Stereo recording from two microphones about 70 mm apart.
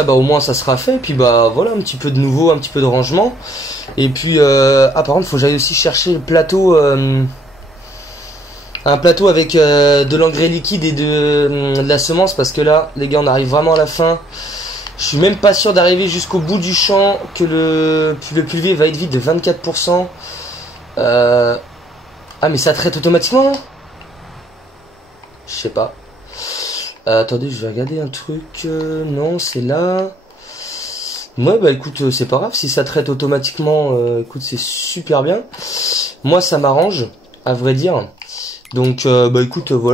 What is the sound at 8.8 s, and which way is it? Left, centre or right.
Speech, left.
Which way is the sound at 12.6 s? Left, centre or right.
Left.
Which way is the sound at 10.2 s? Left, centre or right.
Left.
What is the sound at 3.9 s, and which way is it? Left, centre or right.
Speech, left.